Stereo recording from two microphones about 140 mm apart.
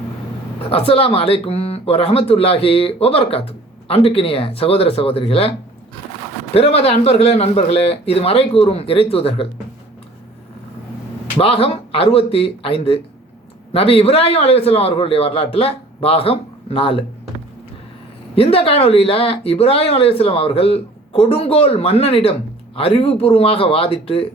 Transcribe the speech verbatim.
அஸ்ஸலாமு அலைக்கும் வரஹ்மத்துல்லாஹி வபரகாத்து. அன்பிக்கினிய சகோதர சகோதரிகளே, பிரமத அன்பர்களே, நண்பர்களே, இது மறை கூறும் இறைத்தூதர்கள் பாகம் அறுபத்தி ஐந்து. நபி இப்ராஹிம் அலைஹிஸ்ஸலாம் அவர்களுடைய வரலாற்றில் பாகம் நாலு. இந்த காணொலியில் இப்ராஹிம் அலைஹிஸ்ஸலாம் அவர்கள் கொடுங்கோல் மன்னனிடம் அறிவுபூர்வமாக வாதிட்டு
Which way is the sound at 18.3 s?
40° left (ahead or behind).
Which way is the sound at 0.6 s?
45° left (ahead or behind).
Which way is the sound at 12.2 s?
45° left (ahead or behind).